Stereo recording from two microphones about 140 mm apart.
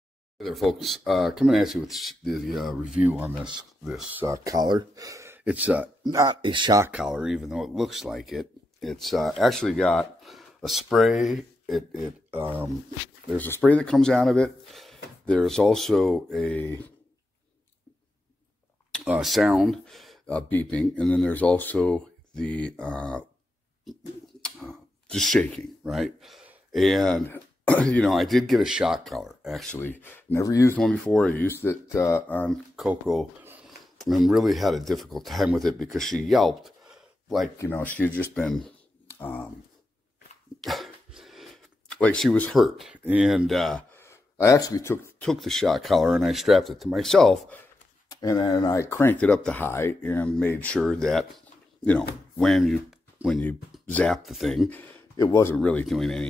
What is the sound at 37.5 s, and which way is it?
Speech, 15° left (ahead or behind).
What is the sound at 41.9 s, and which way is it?
Speech, 5° left (ahead or behind).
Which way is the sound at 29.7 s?
15° left (ahead or behind).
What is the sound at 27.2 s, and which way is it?
Speech, 15° left (ahead or behind).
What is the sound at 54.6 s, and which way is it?
Speech, 10° left (ahead or behind).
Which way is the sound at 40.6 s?
Centre (ahead or behind).